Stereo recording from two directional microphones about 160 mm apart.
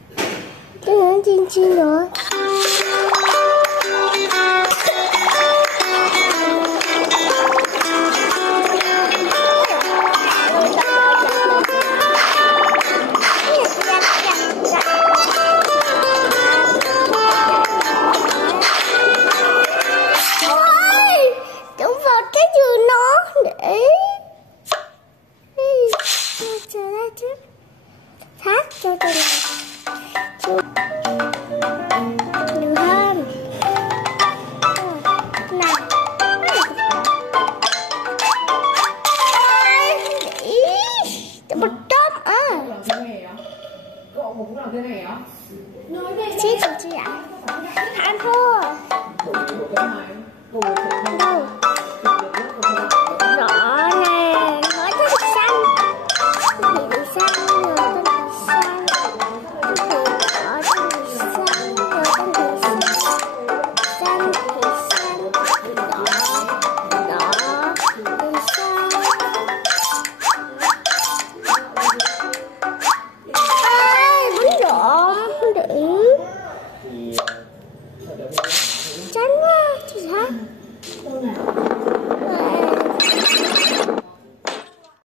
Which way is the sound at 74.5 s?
40° left (ahead or behind).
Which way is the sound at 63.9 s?
Centre (ahead or behind).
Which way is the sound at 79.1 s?
30° left (ahead or behind).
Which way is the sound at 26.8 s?
35° left (ahead or behind).